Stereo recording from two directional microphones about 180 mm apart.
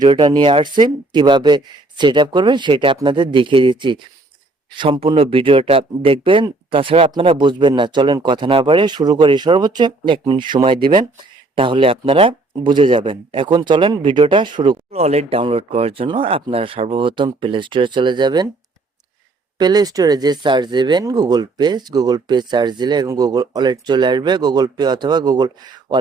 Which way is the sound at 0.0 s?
25° right (ahead or behind).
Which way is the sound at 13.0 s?
30° right (ahead or behind).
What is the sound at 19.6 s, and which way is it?
Speech, 20° right (ahead or behind).